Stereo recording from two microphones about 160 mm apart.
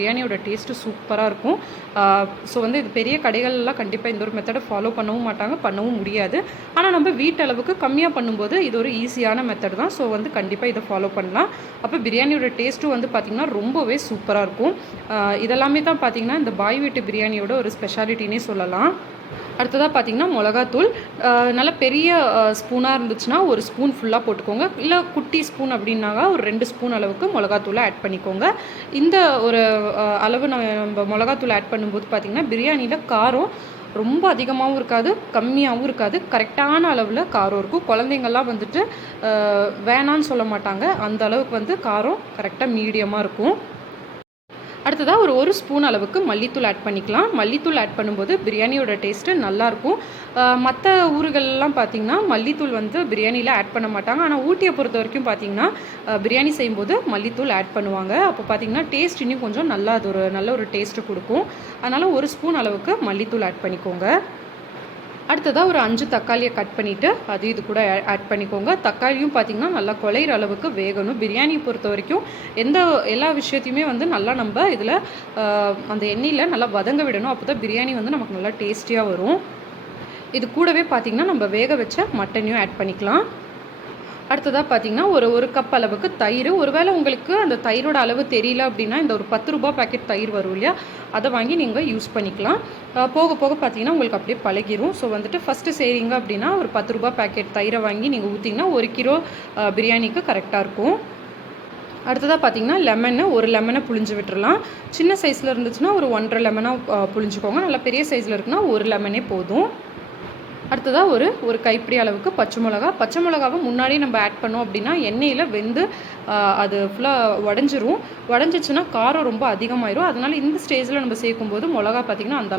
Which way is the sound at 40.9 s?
15° right (ahead or behind).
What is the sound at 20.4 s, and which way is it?
Speech, 15° right (ahead or behind).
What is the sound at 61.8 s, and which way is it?
A woman's voice, 15° right (ahead or behind).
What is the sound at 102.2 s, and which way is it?
A woman's voice, 15° right (ahead or behind).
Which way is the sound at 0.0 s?
10° right (ahead or behind).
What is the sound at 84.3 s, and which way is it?
A woman's voice, 15° right (ahead or behind).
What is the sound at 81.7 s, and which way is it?
A woman's voice, 15° right (ahead or behind).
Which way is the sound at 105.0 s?
10° right (ahead or behind).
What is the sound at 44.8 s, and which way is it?
A woman's voice, 15° right (ahead or behind).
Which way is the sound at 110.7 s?
15° right (ahead or behind).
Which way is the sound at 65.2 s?
15° right (ahead or behind).